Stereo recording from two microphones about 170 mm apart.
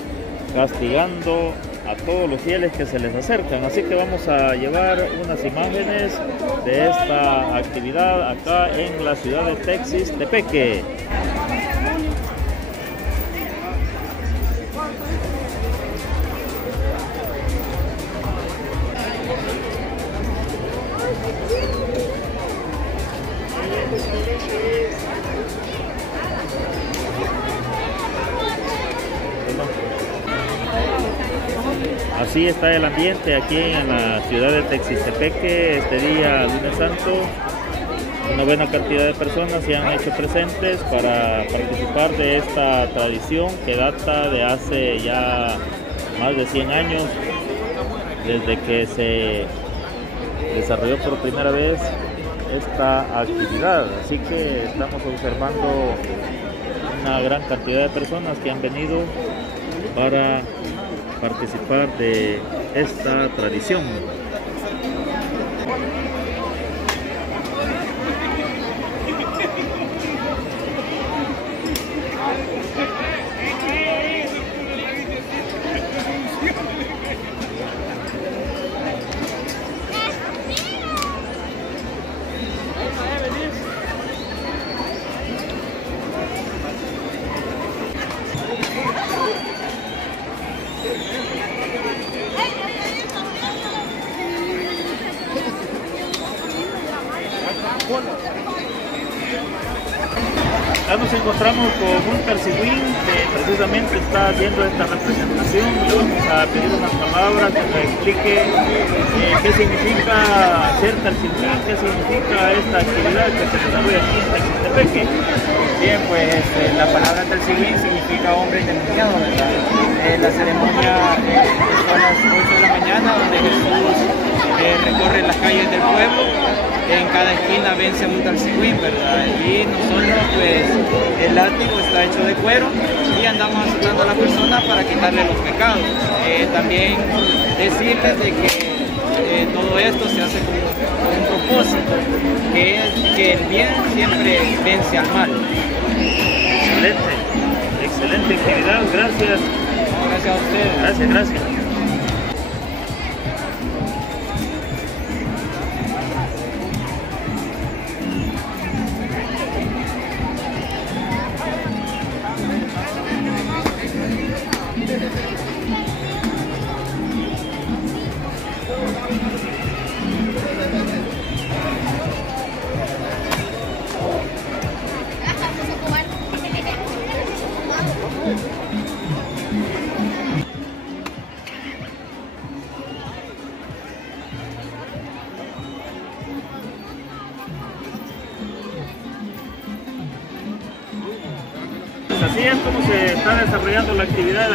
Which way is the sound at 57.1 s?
35° right (ahead or behind).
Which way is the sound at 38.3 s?
45° right (ahead or behind).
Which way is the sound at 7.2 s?
45° left (ahead or behind).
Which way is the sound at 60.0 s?
55° right (ahead or behind).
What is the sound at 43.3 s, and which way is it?
Speech, 40° right (ahead or behind).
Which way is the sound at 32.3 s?
60° right (ahead or behind).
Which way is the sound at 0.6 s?
45° left (ahead or behind).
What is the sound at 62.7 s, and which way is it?
A man's voice, 90° right.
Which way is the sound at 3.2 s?
50° left (ahead or behind).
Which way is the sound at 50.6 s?
30° right (ahead or behind).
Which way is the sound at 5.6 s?
45° left (ahead or behind).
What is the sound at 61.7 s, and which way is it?
Speech, 70° right (ahead or behind).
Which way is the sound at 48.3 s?
45° right (ahead or behind).